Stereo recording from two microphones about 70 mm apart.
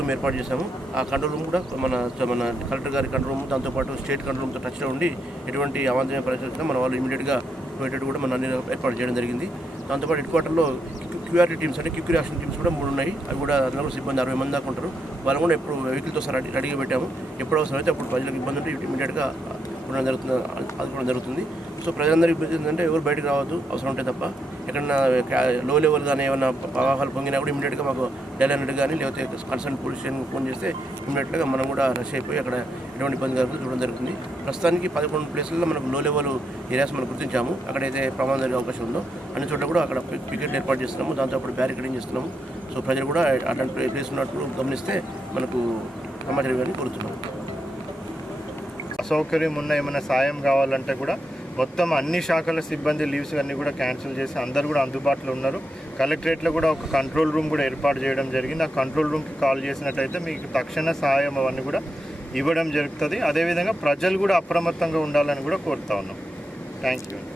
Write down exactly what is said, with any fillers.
ఏర్పాటు చేశాము. ఆ కంట్రోల్ రూమ్ కూడా మన మన కలెక్టర్ గారి కంట్రోల్ రూమ్, దాంతోపాటు స్టేట్ కంట్రోల్ రూమ్తో టచ్లో ఉండి ఎటువంటి అవాంఛనీయ పరిస్థితుల్లో మన వాళ్ళు ఇమీడియట్గా పోయేటట్టు కూడా మన అన్ని ఏర్పాటు చేయడం జరిగింది. దాంతోపాటు హెడ్ క్వార్టర్లో క్యూఆర్టీ టీమ్స్ అంటే క్విక్ రియాక్షన్ టీమ్స్ కూడా మూడు ఉన్నాయి. అవి కూడా అందులో కూడా సిబ్బంది అరవై మంది దాకా ఉంటారు. వాళ్ళు కూడా ఎప్పుడు వెహికల్తో సార్ రెడీగా పెట్టాము. ఎప్పుడు అవసరం అయితే అప్పుడు ప్రజలకు ఇబ్బంది ఉంటే ఇమీడియట్గా ఉండడం జరుగుతుంది, ఆదుకోవడం జరుగుతుంది. సో ప్రజలందరికీ ఇబ్బంది ఏంటంటే ఎవరు బయటకు రావద్దు అవసరం ఉంటే తప్ప. ఎక్కడన్నా లో లెవెల్ కానీ ఏమైనా ప్రవాహాలు పొంగినా కూడా ఇమీడియట్గా మాకు డైల్ హండ్రెడ్ కానీ లేకపోతే కన్సర్న్ పోలీస్ స్టేషన్కి ఫోన్ చేస్తే ఇమీడియట్గా మనం కూడా రష్ అయిపోయి అక్కడ ఎటువంటి ఇబ్బంది కలుగుతుంది చూడడం జరుగుతుంది. ప్రస్తుతానికి పదకొండు ప్లేసుల్లో మనకు లో లెవెల్ ఏరియాస్ మనం గుర్తించాము. అక్కడైతే ప్రమాదం జరిగే అవకాశం ఉందో అన్ని చోట్ల కూడా అక్కడ పికెట్లు ఏర్పాటు చేస్తున్నాము. దాంతో అప్పుడు బ్యారికేడింగ్ చేస్తున్నాము. సో ప్రజలు కూడా అట్లాంటి ప్లేస్ ఉన్నప్పుడు గమనిస్తే మనకు సమాచారం ఇవ్వాలని కోరుతున్నాము. అసౌకర్యం ఉన్న ఏమైనా సాయం కావాలంటే కూడా మొత్తం అన్ని శాఖల సిబ్బంది లీవ్స్ అన్నీ కూడా క్యాన్సిల్ చేసి అందరు కూడా అందుబాటులో ఉన్నారు. కలెక్టరేట్లో కూడా ఒక కంట్రోల్ రూమ్ కూడా ఏర్పాటు చేయడం జరిగింది. ఆ కంట్రోల్ రూమ్కి కాల్ చేసినట్లయితే మీకు తక్షణ సహాయం అవన్నీ కూడా ఇవ్వడం జరుగుతుంది. అదేవిధంగా ప్రజలు కూడా అప్రమత్తంగా ఉండాలని కూడా కోరుతా ఉన్నాం. Thank you.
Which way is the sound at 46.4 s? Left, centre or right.
Centre.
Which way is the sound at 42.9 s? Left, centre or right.
Centre.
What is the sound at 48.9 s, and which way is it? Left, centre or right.
Speech, centre.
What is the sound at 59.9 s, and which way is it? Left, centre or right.
Speech, centre.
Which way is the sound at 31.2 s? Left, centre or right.
Centre.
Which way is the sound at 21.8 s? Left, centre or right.
Centre.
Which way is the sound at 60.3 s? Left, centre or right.
Centre.